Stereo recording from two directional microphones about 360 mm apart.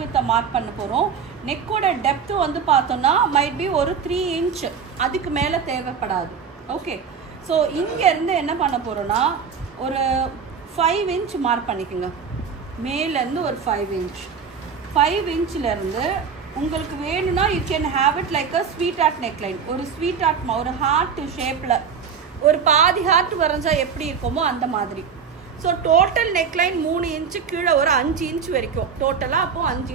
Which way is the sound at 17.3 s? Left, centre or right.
Centre.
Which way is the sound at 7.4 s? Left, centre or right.
Centre.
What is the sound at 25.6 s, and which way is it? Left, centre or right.
A woman's voice, centre.